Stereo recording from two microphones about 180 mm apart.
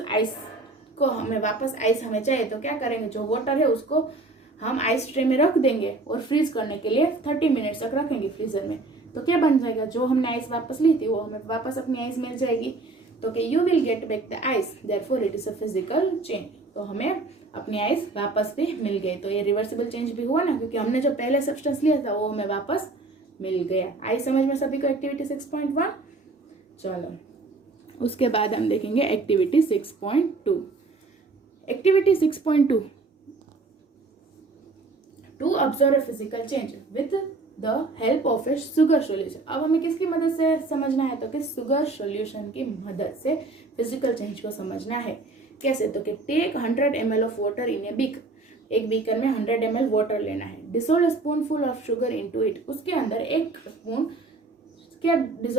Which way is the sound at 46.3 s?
45° left (ahead or behind).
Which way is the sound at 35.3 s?
45° left (ahead or behind).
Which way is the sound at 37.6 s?
30° left (ahead or behind).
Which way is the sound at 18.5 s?
35° left (ahead or behind).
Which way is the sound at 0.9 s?
40° left (ahead or behind).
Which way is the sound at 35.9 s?
25° left (ahead or behind).